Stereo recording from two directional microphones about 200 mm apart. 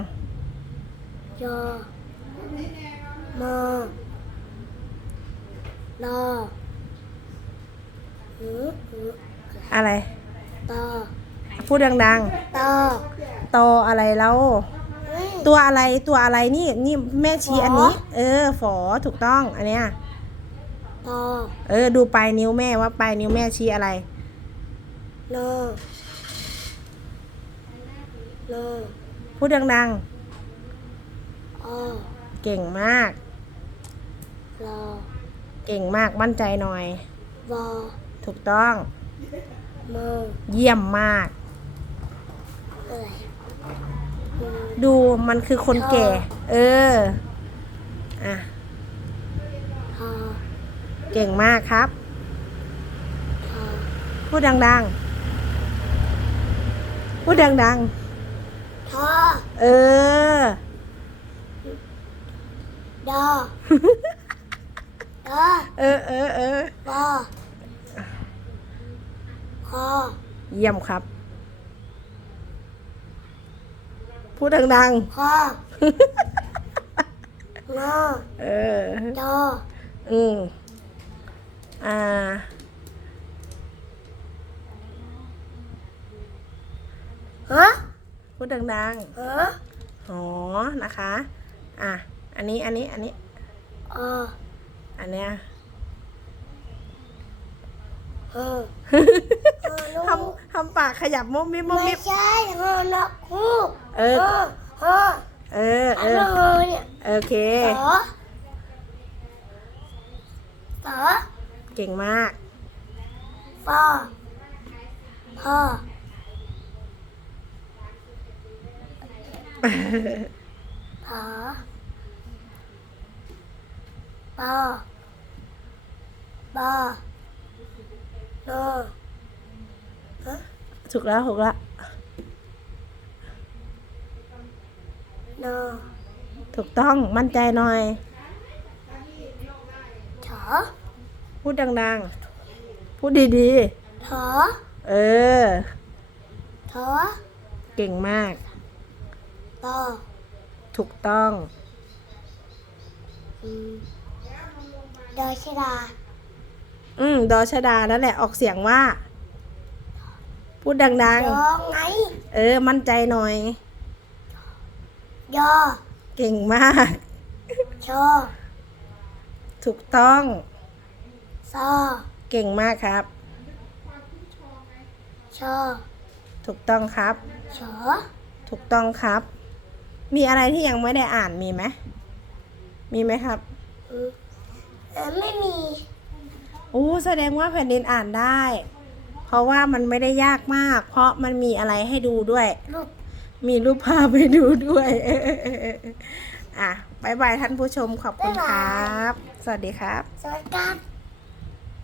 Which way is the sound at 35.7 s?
5° left (ahead or behind).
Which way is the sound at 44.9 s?
10° left (ahead or behind).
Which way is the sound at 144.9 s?
10° left (ahead or behind).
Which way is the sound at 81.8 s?
5° left (ahead or behind).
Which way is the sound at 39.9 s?
10° right (ahead or behind).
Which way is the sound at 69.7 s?
15° left (ahead or behind).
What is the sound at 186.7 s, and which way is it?
A woman's voice, 25° left (ahead or behind).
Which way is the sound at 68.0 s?
5° left (ahead or behind).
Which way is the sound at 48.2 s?
10° left (ahead or behind).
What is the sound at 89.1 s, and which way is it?
A woman's voice, 15° right (ahead or behind).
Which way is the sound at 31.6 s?
10° left (ahead or behind).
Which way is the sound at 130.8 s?
20° left (ahead or behind).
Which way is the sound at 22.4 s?
10° left (ahead or behind).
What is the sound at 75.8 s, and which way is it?
Laughter, 15° left (ahead or behind).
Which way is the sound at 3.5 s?
10° right (ahead or behind).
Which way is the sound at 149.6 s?
10° left (ahead or behind).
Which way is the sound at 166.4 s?
15° left (ahead or behind).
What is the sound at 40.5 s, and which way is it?
A woman's voice, 10° left (ahead or behind).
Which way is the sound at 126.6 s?
10° right (ahead or behind).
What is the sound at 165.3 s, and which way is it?
Child singing, 15° left (ahead or behind).